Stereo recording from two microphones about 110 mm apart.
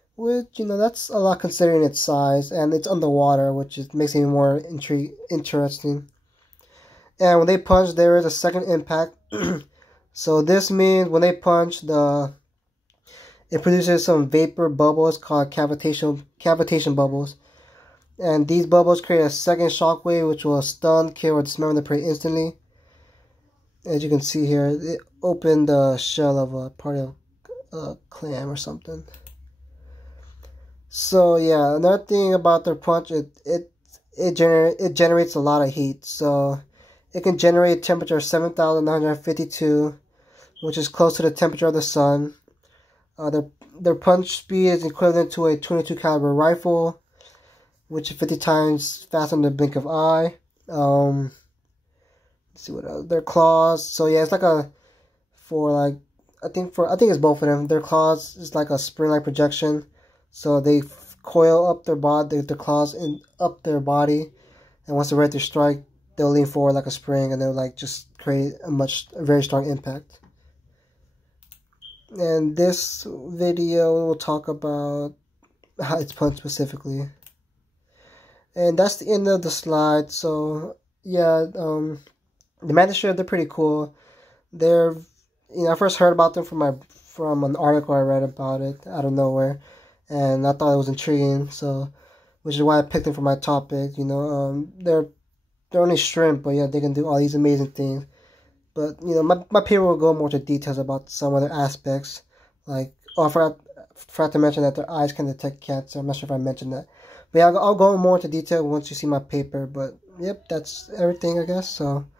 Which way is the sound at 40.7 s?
30° left (ahead or behind).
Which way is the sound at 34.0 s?
30° left (ahead or behind).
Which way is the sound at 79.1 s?
15° left (ahead or behind).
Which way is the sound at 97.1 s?
35° left (ahead or behind).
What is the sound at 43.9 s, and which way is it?
Speech, 10° left (ahead or behind).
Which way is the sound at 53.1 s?
25° left (ahead or behind).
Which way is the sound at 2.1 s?
15° left (ahead or behind).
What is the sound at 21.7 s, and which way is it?
Speech, 50° left (ahead or behind).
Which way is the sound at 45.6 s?
20° left (ahead or behind).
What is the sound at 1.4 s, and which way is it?
Speech, 40° left (ahead or behind).